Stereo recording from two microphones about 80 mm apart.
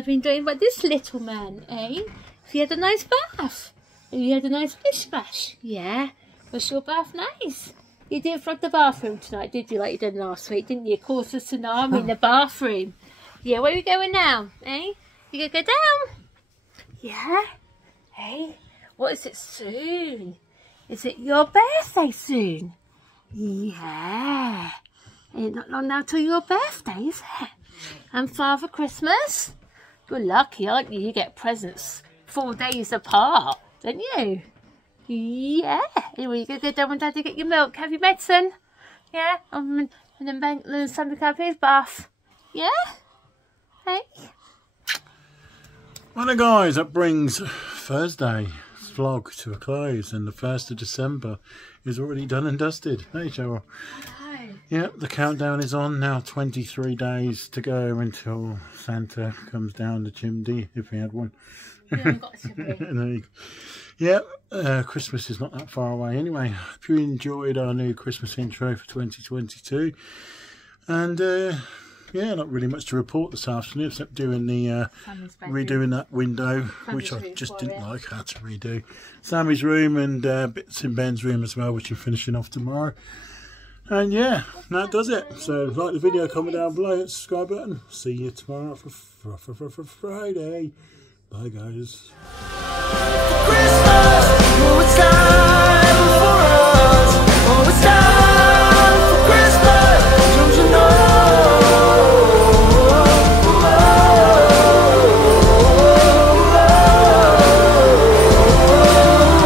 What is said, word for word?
I've been doing about this little man, eh? Have you had a nice bath? Have you had a nice splish splash? Yeah. Was your bath nice? You didn't flood the bathroom tonight, did you, like you did last week, didn't you? Cause a tsunami in the bathroom. Yeah, where are we going now, eh? You gonna go down? Yeah? Hey, what is it soon? Is it your birthday soon? Yeah. Ain't not long now till your birthday, is it? And Father Christmas? You're lucky, aren't you? You get presents four days apart, don't you? Yeah. Anyway, you're going to go down with Dad to get your milk. Have your medicine? Yeah. Um, and then Ben and Sammy can have his bath. Yeah? Hey? Well, then, guys, that brings Thursday's vlog to a close, and the first of December is already done and dusted. Hey, Cheryl. Yep, the countdown is on now. twenty-three days to go until Santa comes down the chimney, if we had one. Yeah, got a chimney. Yep, uh, Christmas is not that far away anyway. Hope you enjoyed our new Christmas intro for twenty twenty-two. And uh, yeah, not really much to report this afternoon except doing the uh, redoing that window, Sammy's which I just didn't it. like. I had to redo Sammy's room and uh, bits in Ben's room as well, which we're finishing off tomorrow. And yeah, that does it. So like the video, comment down below, hit the subscribe button. See you tomorrow for, for, for, for, for Friday. Bye guys.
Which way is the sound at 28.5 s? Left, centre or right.
Centre.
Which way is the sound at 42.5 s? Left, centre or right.
Centre.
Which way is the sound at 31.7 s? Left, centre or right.
Centre.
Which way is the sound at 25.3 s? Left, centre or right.
Centre.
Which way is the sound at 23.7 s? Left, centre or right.
Centre.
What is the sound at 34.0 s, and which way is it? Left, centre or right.
A woman's voice, centre.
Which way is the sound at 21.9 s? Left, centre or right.
Left.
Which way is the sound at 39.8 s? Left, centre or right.
Centre.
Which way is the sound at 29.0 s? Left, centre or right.
Centre.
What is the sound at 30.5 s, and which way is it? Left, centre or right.
Speech, centre.